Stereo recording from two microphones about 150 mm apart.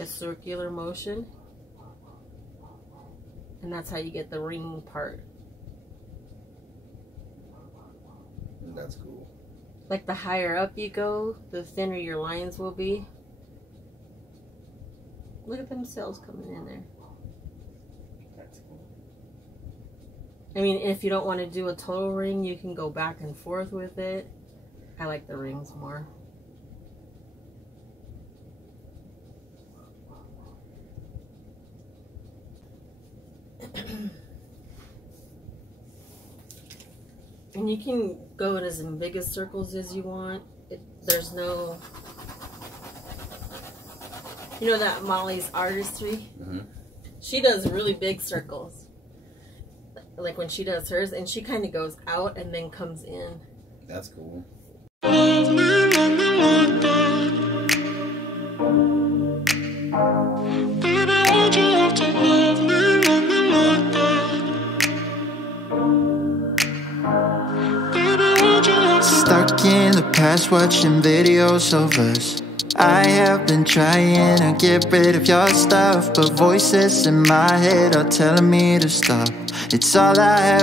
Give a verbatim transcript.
a circular motion, and that's how you get the ring part. That's cool. Like the higher up you go, the thinner your lines will be. Look at them cells coming in there. That's cool. I mean, if you don't want to do a total ring, you can go back and forth with it. I like the rings more. And you can go in as big as circles as you want. It, there's no, you know that Molly's Artistry? Mm-hmm. She does really big circles. Like when she does hers, and she kind of goes out and then comes in. That's cool. Stuck in the past watching videos of us. I have been trying to get rid of your stuff, but voices in my head are telling me to stop. It's all I have.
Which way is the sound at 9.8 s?
15° left (ahead or behind).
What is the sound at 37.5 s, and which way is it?
A woman's voice, 25° left (ahead or behind).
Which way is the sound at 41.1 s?
25° left (ahead or behind).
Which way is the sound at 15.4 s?
15° left (ahead or behind).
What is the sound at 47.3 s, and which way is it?
A woman's voice, 40° left (ahead or behind).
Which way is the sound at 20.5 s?
15° left (ahead or behind).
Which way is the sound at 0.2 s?
20° left (ahead or behind).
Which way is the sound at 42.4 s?
20° left (ahead or behind).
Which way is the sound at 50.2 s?
20° left (ahead or behind).